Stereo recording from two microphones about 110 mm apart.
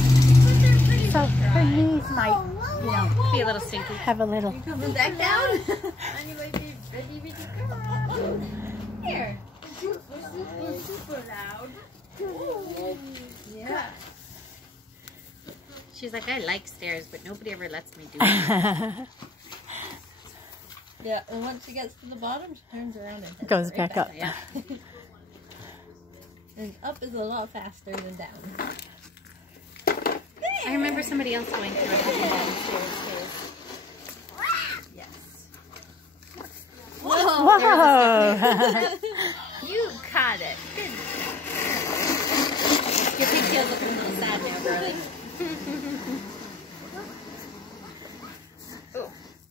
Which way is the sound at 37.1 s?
50° right (ahead or behind).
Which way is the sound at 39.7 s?
20° left (ahead or behind).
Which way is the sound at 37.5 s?
25° right (ahead or behind).